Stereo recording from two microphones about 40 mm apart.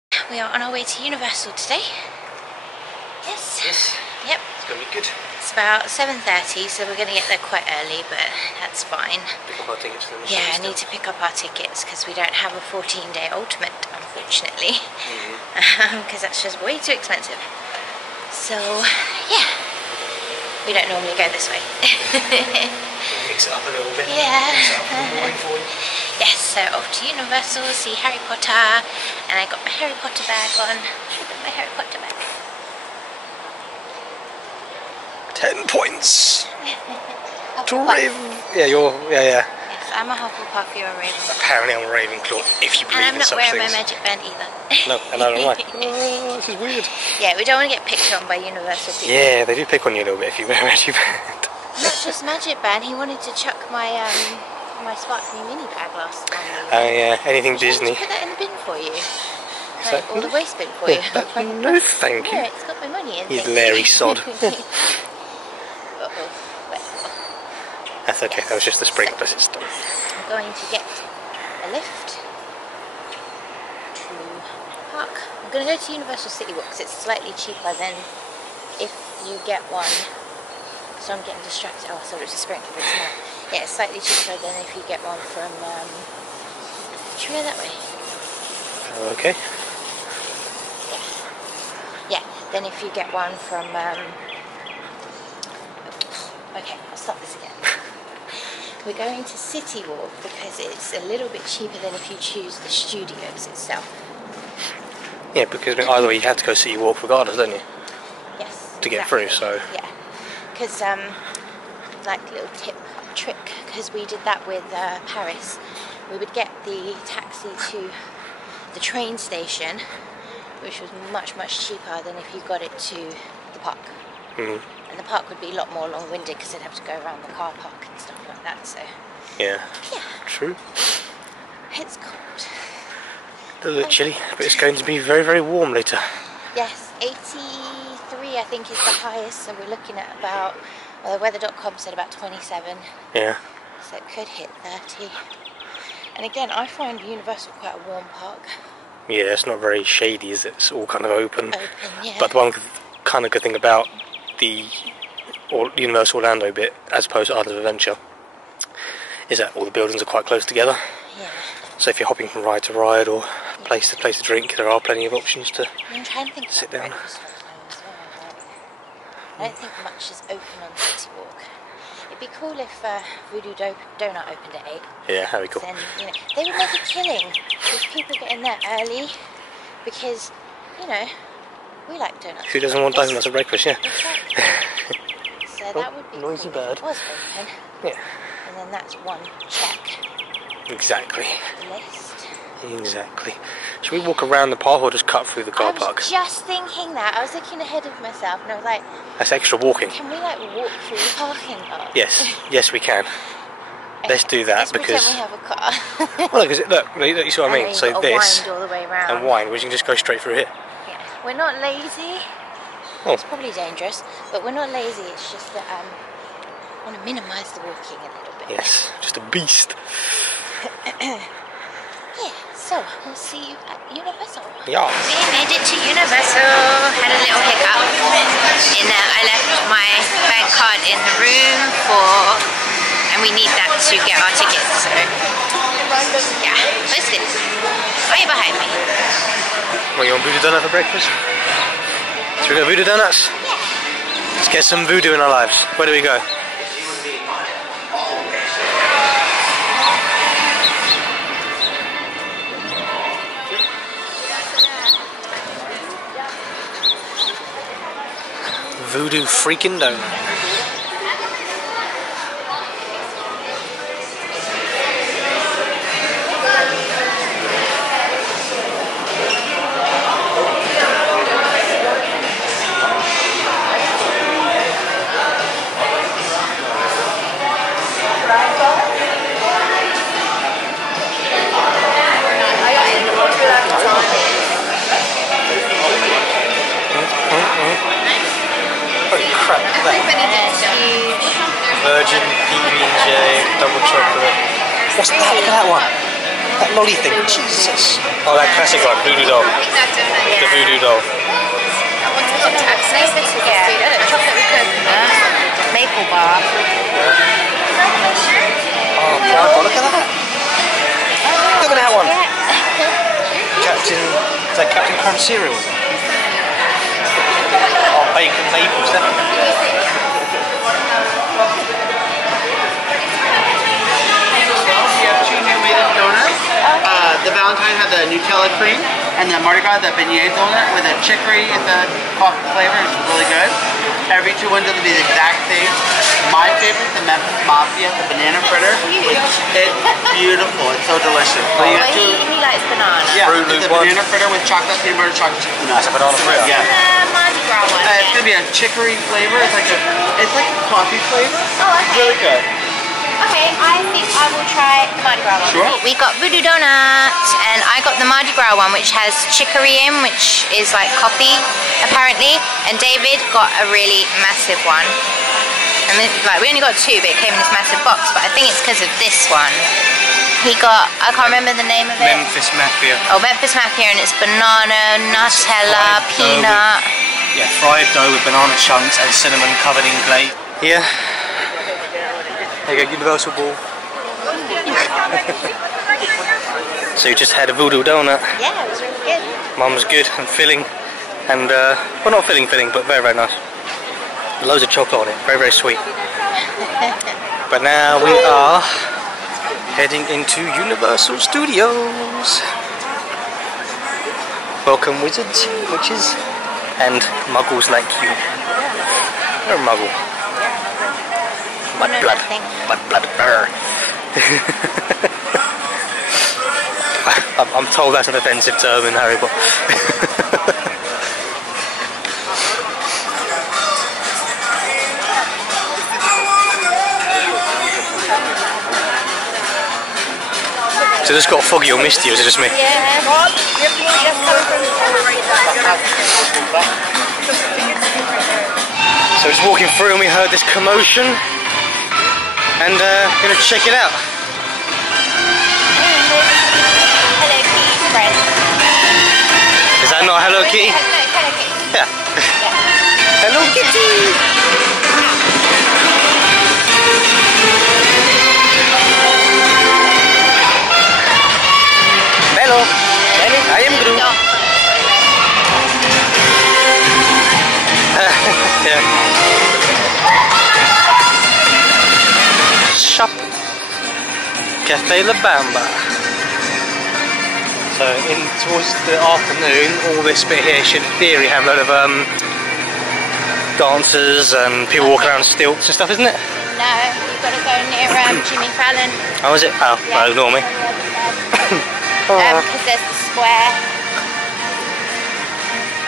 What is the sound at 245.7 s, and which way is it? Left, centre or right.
Speech, right.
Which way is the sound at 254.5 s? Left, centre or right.
Left.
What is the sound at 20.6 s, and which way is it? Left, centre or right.
Speech, centre.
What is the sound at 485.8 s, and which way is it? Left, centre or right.
Speech, right.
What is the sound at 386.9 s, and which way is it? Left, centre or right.
Speech, left.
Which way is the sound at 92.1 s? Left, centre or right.
Centre.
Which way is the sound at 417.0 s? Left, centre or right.
Left.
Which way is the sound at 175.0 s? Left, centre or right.
Right.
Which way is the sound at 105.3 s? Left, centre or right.
Right.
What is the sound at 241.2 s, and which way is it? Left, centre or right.
Music, right.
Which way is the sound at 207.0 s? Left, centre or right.
Right.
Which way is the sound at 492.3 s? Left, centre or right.
Right.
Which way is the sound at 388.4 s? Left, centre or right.
Centre.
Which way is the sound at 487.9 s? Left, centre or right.
Right.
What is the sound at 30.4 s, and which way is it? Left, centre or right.
A man's voice, centre.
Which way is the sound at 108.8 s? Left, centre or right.
Right.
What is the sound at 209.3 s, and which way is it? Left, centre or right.
Speech, centre.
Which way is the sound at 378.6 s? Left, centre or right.
Centre.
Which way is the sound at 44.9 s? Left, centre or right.
Right.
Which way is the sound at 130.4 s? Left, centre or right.
Right.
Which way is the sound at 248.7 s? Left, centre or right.
Centre.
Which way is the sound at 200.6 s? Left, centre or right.
Right.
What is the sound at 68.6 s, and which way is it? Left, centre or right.
Speech, right.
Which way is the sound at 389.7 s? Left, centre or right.
Left.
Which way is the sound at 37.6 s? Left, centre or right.
Centre.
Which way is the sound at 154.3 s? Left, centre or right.
Right.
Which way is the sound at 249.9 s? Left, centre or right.
Right.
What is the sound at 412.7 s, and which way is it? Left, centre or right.
Speech, left.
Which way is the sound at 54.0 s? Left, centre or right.
Right.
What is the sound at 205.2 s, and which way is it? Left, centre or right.
A woman's voice, centre.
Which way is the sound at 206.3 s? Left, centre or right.
Right.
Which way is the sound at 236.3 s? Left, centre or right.
Centre.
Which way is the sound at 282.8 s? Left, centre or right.
Centre.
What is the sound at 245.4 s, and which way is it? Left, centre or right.
Speech, right.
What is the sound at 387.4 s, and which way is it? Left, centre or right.
Speech, left.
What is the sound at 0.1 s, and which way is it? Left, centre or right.
Speech, centre.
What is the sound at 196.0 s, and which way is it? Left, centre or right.
A woman's voice, centre.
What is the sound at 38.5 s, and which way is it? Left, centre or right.
Speech, right.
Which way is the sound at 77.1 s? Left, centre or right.
Centre.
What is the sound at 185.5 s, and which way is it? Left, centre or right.
Speech, centre.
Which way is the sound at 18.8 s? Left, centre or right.
Centre.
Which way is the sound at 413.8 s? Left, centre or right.
Left.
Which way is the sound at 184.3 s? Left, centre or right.
Right.